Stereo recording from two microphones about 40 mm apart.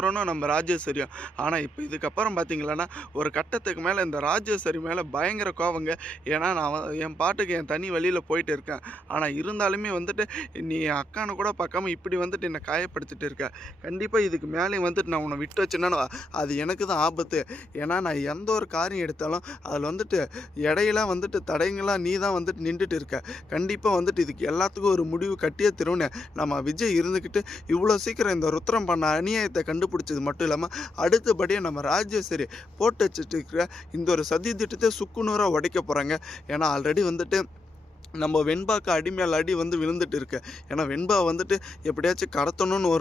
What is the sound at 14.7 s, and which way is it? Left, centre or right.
Speech, left.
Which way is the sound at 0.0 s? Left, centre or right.
Left.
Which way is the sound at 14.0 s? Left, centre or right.
Centre.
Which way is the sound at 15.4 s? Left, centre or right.
Centre.